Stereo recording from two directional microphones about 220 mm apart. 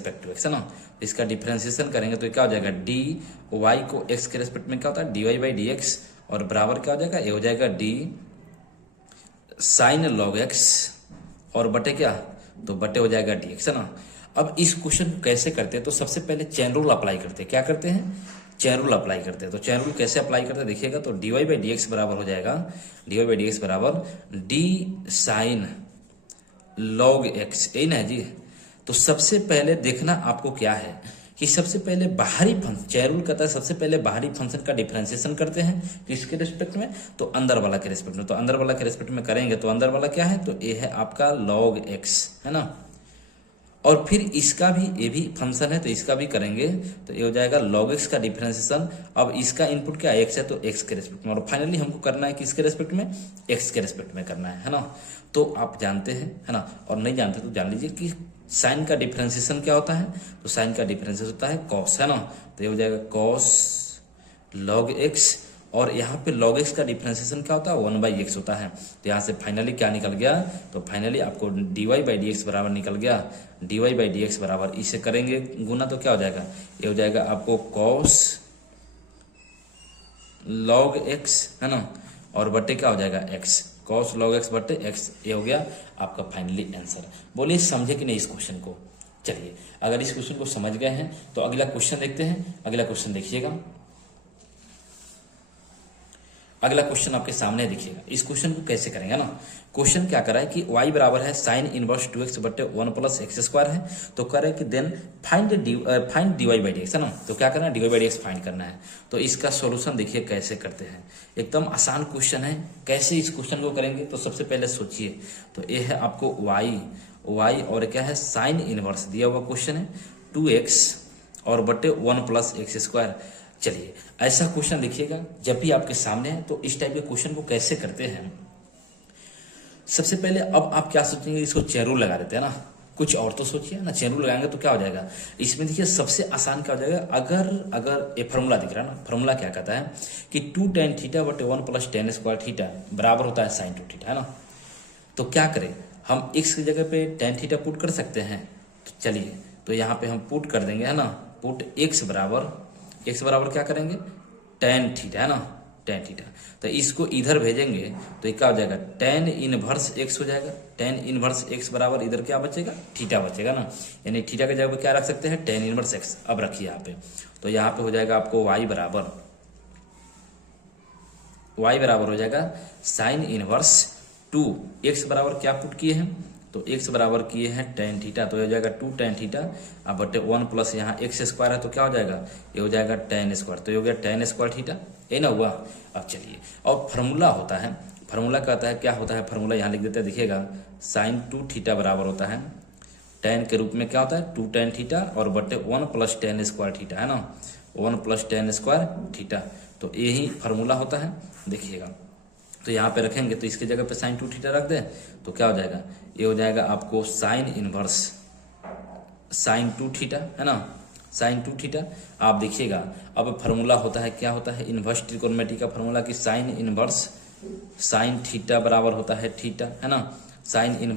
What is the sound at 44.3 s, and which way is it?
Speech, 40° left (ahead or behind).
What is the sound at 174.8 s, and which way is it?
A man's voice, 45° left (ahead or behind).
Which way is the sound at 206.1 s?
45° left (ahead or behind).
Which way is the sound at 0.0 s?
40° left (ahead or behind).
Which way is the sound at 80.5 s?
40° left (ahead or behind).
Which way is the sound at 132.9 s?
35° left (ahead or behind).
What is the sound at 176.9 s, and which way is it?
Speech, 45° left (ahead or behind).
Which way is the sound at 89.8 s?
30° left (ahead or behind).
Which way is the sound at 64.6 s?
40° left (ahead or behind).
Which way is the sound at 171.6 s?
45° left (ahead or behind).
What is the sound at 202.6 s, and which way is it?
Speech, 45° left (ahead or behind).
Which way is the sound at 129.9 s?
40° left (ahead or behind).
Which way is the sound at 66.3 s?
40° left (ahead or behind).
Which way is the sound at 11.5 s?
45° left (ahead or behind).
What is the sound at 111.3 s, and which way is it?
A man's voice, 45° left (ahead or behind).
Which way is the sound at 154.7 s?
45° left (ahead or behind).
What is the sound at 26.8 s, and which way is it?
A man's voice, 40° left (ahead or behind).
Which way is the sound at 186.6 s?
40° left (ahead or behind).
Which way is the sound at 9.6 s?
40° left (ahead or behind).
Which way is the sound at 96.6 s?
35° left (ahead or behind).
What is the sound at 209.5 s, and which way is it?
A man's voice, 45° left (ahead or behind).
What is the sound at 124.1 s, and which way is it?
A man's voice, 40° left (ahead or behind).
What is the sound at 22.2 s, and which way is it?
Speech, 45° left (ahead or behind).